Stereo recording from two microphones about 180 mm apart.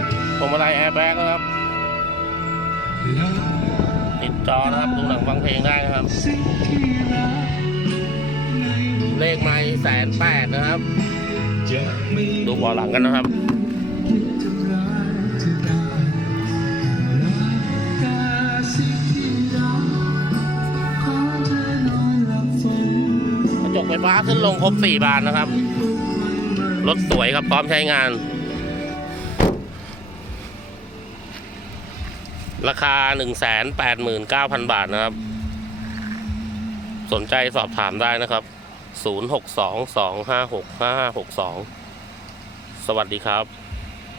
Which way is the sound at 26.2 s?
15° left (ahead or behind).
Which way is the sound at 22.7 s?
25° left (ahead or behind).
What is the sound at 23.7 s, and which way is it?
Speech, 30° right (ahead or behind).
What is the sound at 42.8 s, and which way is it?
Speech, 15° right (ahead or behind).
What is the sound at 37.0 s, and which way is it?
Speech, 5° right (ahead or behind).